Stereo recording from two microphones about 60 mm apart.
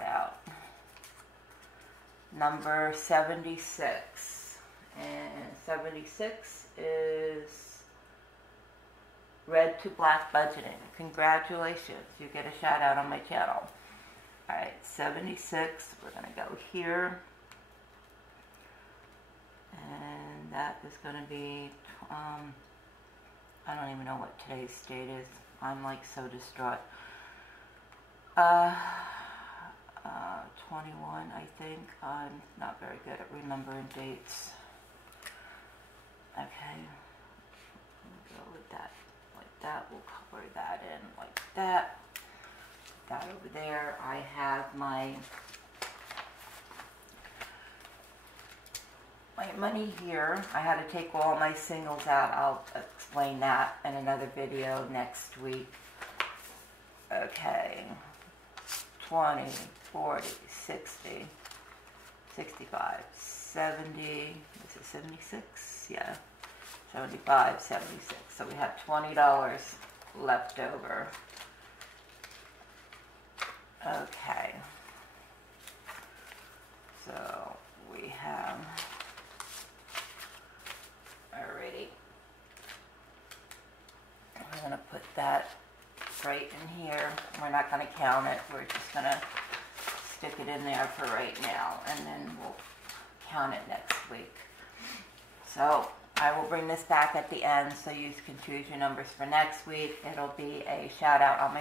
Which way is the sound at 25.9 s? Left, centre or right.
Left.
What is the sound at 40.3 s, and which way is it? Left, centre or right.
Speech, left.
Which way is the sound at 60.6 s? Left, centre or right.
Left.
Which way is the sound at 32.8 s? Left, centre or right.
Left.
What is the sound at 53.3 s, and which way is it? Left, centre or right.
Speech, left.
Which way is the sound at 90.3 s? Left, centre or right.
Left.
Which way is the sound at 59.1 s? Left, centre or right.
Left.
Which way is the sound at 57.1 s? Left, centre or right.
Left.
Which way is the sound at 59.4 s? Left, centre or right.
Centre.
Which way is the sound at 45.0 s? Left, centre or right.
Centre.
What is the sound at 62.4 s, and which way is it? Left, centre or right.
Speech, left.